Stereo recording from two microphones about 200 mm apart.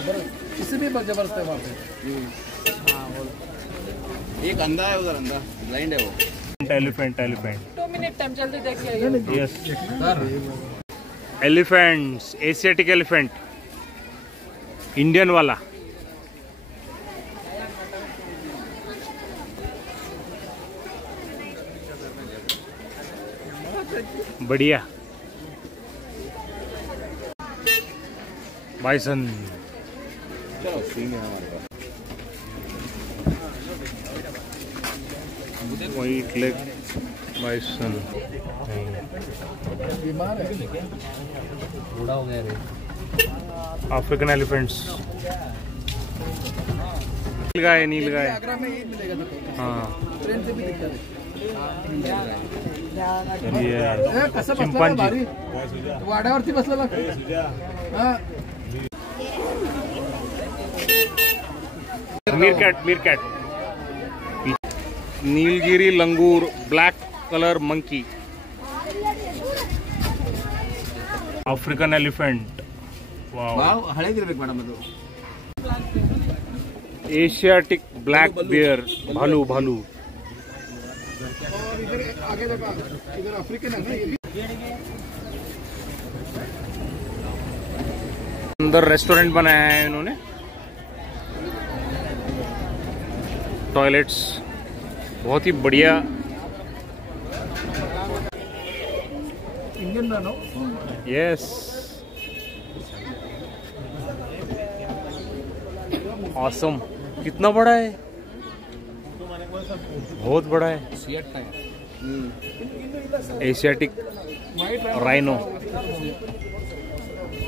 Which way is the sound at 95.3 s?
Centre (ahead or behind).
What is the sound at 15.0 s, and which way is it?
Speech, centre (ahead or behind).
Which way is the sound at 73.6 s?
40° left (ahead or behind).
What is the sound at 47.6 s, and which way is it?
Speech, 5° right (ahead or behind).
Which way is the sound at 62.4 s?
5° left (ahead or behind).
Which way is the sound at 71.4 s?
5° right (ahead or behind).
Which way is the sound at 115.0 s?
Centre (ahead or behind).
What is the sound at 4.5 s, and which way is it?
Speech, 45° right (ahead or behind).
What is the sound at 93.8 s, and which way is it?
Speech, 5° right (ahead or behind).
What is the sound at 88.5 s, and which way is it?
Speech, 15° right (ahead or behind).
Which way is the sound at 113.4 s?
Centre (ahead or behind).